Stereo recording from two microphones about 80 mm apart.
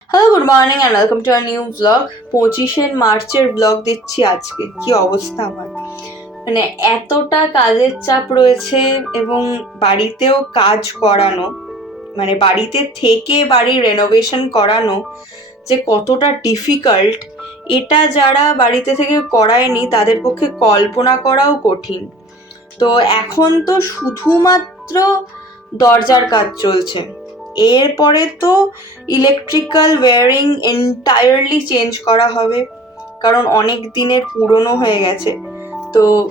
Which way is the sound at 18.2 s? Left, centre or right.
Left.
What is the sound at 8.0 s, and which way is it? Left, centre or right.
Speech, left.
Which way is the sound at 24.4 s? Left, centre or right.
Left.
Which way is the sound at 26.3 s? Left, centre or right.
Left.